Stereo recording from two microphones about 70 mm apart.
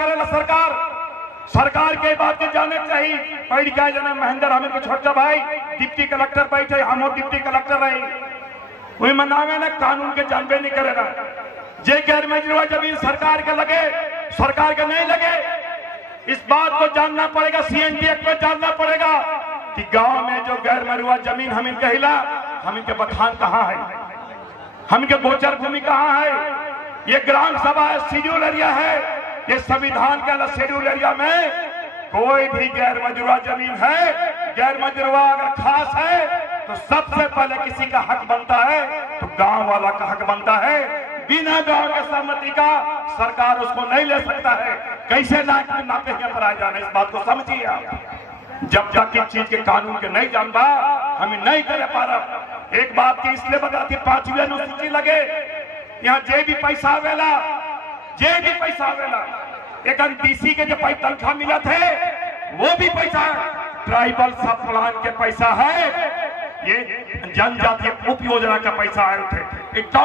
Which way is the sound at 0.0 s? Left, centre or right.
Left.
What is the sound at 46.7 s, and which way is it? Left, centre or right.
A man's voice, left.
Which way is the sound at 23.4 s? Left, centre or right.
Left.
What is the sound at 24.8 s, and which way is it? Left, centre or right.
A man's voice, left.